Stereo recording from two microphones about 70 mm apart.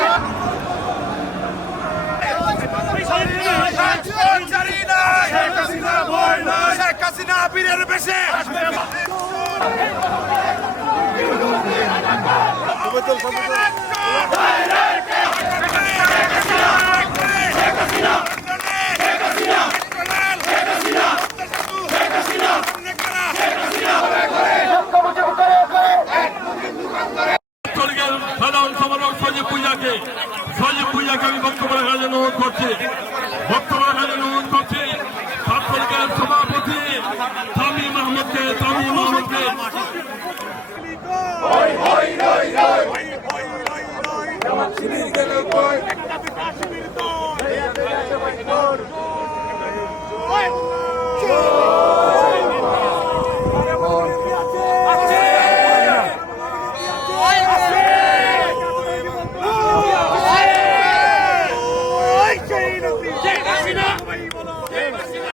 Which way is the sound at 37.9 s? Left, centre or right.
Left.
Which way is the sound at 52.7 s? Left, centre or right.
Left.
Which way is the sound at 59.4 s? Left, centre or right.
Centre.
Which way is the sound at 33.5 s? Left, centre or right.
Left.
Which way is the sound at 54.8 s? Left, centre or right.
Left.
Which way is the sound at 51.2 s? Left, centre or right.
Centre.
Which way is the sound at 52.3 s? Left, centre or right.
Left.